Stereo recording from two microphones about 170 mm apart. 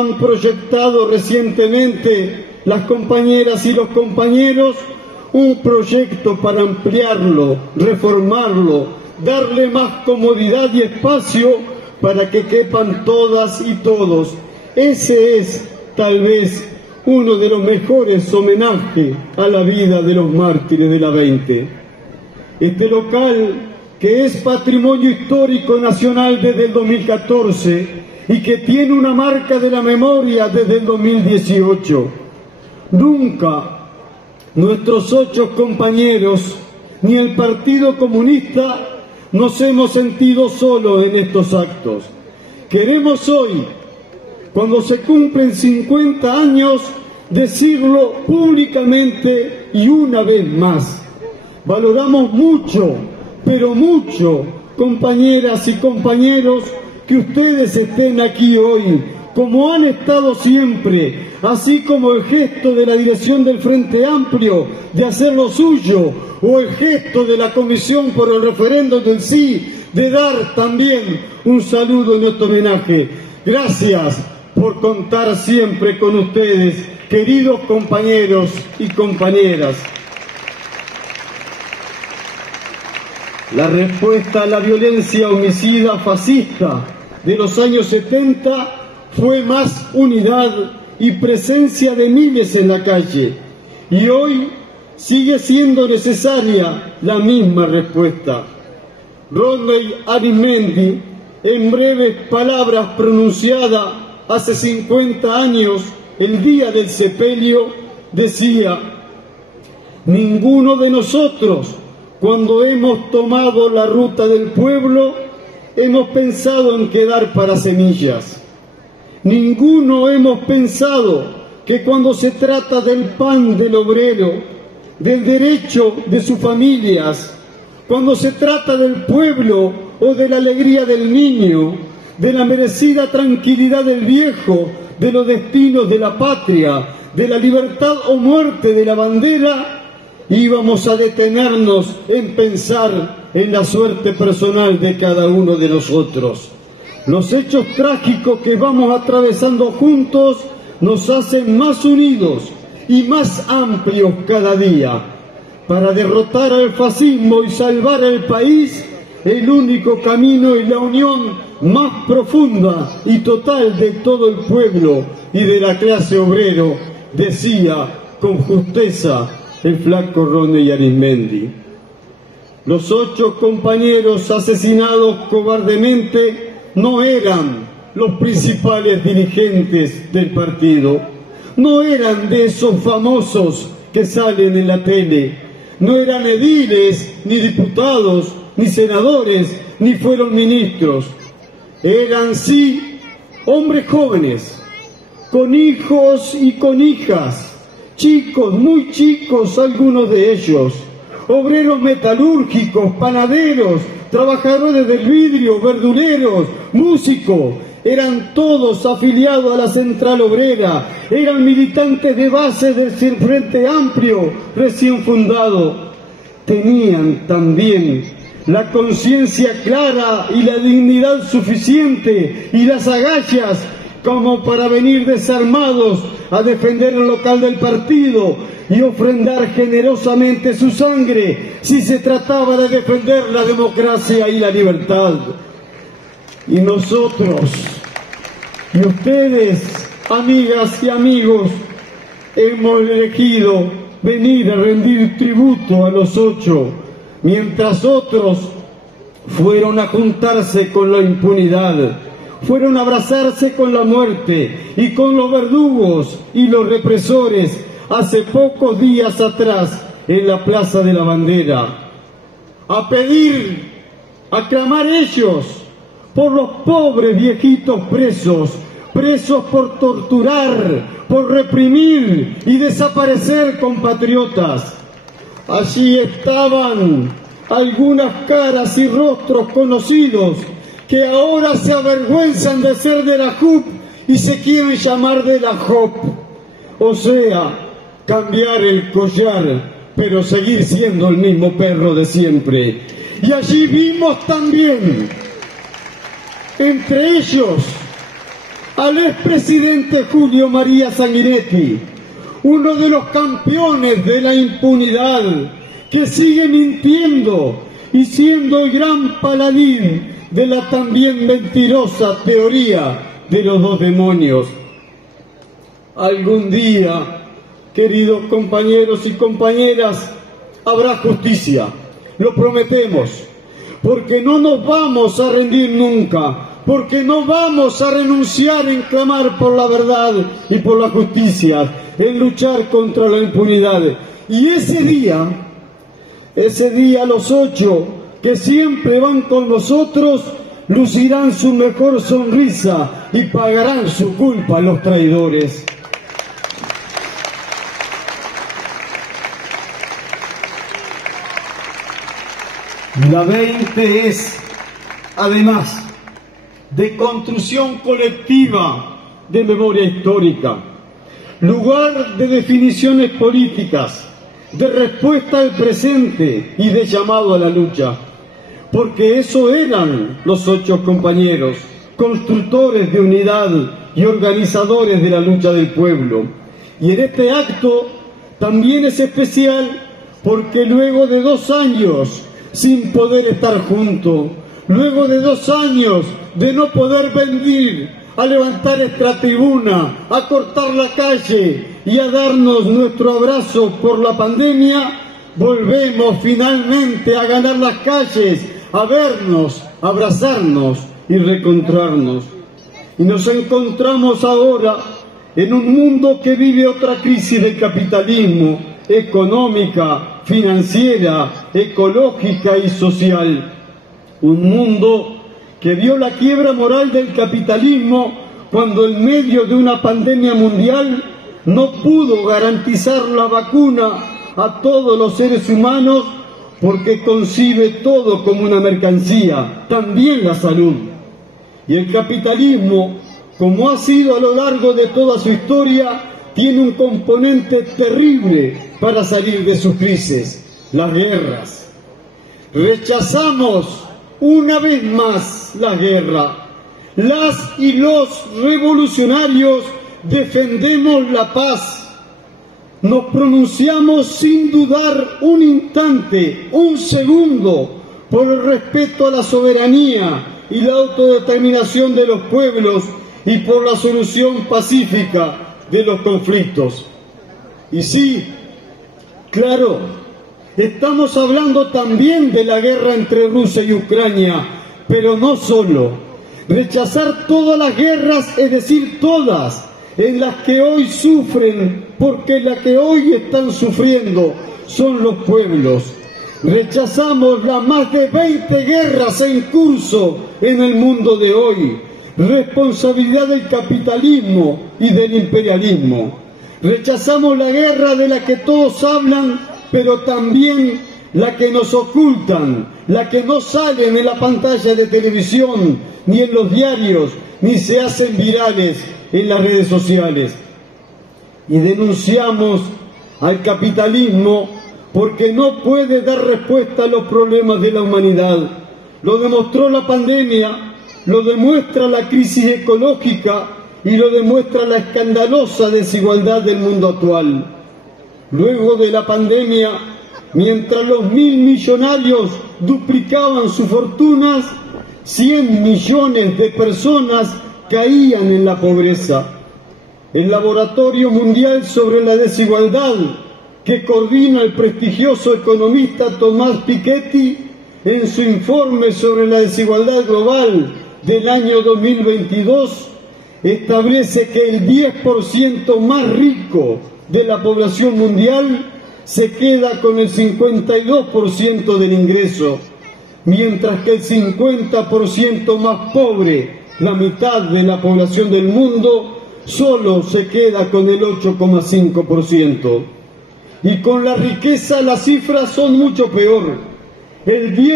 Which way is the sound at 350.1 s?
50° left (ahead or behind).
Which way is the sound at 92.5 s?
35° right (ahead or behind).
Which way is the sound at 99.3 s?
35° right (ahead or behind).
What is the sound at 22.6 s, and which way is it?
A man's voice, 35° right (ahead or behind).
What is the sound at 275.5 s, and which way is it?
A man's voice, 35° right (ahead or behind).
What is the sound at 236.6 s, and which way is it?
A man's voice, 30° right (ahead or behind).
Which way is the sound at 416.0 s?
35° right (ahead or behind).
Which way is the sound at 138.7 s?
30° right (ahead or behind).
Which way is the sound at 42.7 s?
35° right (ahead or behind).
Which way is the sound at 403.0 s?
35° right (ahead or behind).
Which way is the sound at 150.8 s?
35° right (ahead or behind).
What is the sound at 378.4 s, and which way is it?
A man's voice, 35° right (ahead or behind).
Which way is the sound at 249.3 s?
30° right (ahead or behind).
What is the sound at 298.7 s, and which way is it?
A man's voice, 35° right (ahead or behind).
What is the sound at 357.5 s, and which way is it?
A man's voice, 45° right (ahead or behind).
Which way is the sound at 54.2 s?
30° right (ahead or behind).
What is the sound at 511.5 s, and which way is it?
A man's voice, 40° right (ahead or behind).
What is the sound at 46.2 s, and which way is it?
A man's voice, 35° right (ahead or behind).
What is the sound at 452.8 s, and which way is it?
A man's voice, 40° right (ahead or behind).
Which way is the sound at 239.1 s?
35° right (ahead or behind).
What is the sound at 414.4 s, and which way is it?
A man's voice, 40° right (ahead or behind).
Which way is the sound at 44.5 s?
30° right (ahead or behind).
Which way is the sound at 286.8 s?
35° right (ahead or behind).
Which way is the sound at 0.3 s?
40° right (ahead or behind).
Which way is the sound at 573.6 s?
40° right (ahead or behind).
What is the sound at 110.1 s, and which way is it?
A man's voice, 35° right (ahead or behind).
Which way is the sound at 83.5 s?
30° right (ahead or behind).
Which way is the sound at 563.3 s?
35° right (ahead or behind).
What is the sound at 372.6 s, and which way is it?
A man's voice, 30° right (ahead or behind).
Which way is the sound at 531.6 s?
40° right (ahead or behind).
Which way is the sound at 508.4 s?
35° right (ahead or behind).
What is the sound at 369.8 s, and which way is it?
A man's voice, 30° right (ahead or behind).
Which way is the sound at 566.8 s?
35° right (ahead or behind).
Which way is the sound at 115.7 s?
35° right (ahead or behind).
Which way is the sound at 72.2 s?
35° right (ahead or behind).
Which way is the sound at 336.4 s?
35° right (ahead or behind).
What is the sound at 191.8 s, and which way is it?
A man's voice, 35° right (ahead or behind).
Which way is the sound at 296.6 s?
35° right (ahead or behind).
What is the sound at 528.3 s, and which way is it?
A man's voice, 35° right (ahead or behind).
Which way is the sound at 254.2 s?
35° right (ahead or behind).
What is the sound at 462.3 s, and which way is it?
A man's voice, 40° right (ahead or behind).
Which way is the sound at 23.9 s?
40° right (ahead or behind).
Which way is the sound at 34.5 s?
35° right (ahead or behind).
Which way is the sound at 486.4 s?
40° right (ahead or behind).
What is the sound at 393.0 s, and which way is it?
A man's voice, 35° right (ahead or behind).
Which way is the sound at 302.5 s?
35° right (ahead or behind).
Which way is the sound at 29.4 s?
30° right (ahead or behind).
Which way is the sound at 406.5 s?
35° right (ahead or behind).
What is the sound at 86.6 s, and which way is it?
A man's voice, 30° right (ahead or behind).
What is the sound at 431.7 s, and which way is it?
A man's voice, 35° right (ahead or behind).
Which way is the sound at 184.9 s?
35° right (ahead or behind).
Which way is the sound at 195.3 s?
35° right (ahead or behind).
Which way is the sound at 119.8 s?
35° right (ahead or behind).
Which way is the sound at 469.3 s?
35° right (ahead or behind).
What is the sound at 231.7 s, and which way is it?
A man's voice, 35° right (ahead or behind).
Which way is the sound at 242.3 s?
35° right (ahead or behind).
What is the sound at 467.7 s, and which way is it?
A man's voice, 40° right (ahead or behind).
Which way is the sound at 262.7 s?
35° right (ahead or behind).